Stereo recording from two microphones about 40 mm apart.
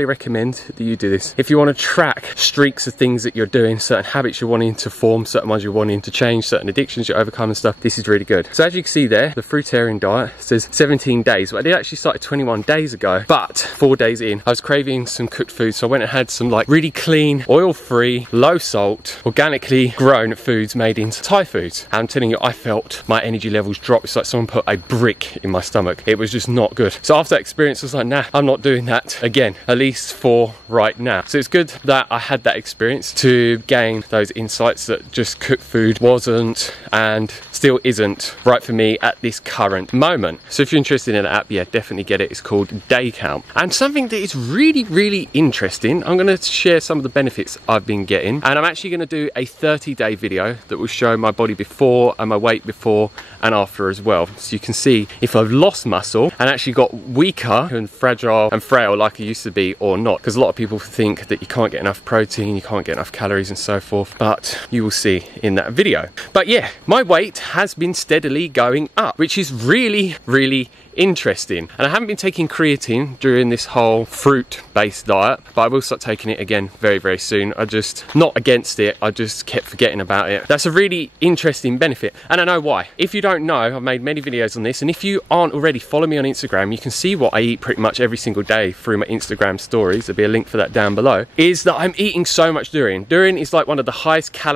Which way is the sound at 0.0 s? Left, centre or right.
Left.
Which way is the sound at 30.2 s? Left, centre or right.
Centre.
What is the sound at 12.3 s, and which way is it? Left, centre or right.
Speech, left.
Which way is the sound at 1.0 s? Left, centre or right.
Left.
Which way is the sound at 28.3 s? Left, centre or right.
Centre.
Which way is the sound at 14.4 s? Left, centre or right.
Left.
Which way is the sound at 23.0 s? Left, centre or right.
Centre.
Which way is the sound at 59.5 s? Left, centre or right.
Centre.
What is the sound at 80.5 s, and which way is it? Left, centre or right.
Speech, centre.